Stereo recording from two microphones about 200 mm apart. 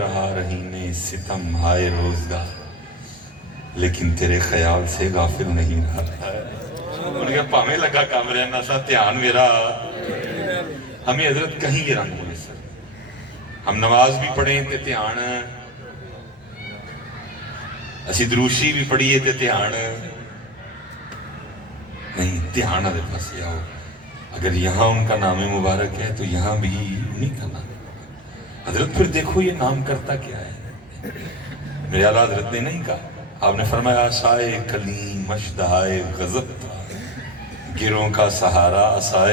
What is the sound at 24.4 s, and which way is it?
A man's voice, 25° right (ahead or behind).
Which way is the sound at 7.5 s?
25° right (ahead or behind).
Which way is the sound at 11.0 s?
25° right (ahead or behind).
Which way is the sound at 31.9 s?
25° right (ahead or behind).